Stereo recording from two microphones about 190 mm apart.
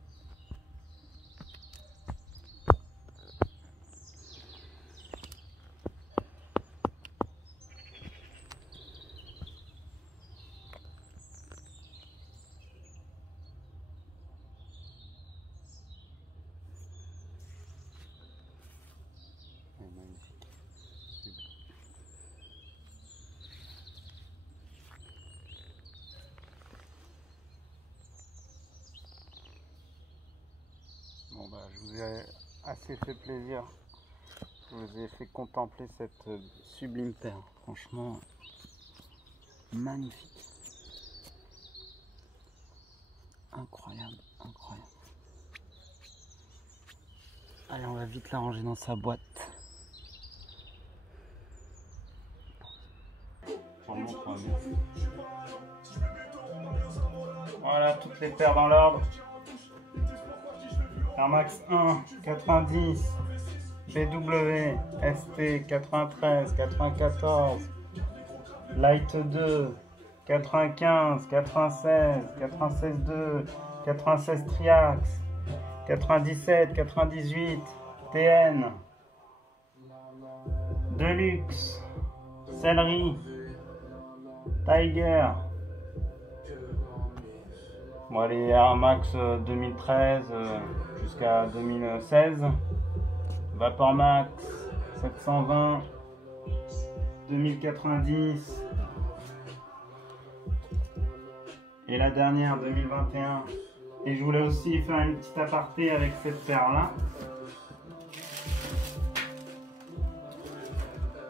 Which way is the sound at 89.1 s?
10° right (ahead or behind).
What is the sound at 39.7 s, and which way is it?
Speech, 15° right (ahead or behind).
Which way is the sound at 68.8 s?
30° right (ahead or behind).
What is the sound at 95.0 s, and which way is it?
Speech, 20° right (ahead or behind).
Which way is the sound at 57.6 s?
55° right (ahead or behind).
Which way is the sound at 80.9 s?
10° right (ahead or behind).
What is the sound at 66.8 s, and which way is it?
Speech, 20° right (ahead or behind).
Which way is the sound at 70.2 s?
Centre (ahead or behind).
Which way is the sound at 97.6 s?
55° right (ahead or behind).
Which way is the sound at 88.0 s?
10° right (ahead or behind).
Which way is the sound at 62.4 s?
30° right (ahead or behind).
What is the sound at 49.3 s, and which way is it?
Bird, 25° right (ahead or behind).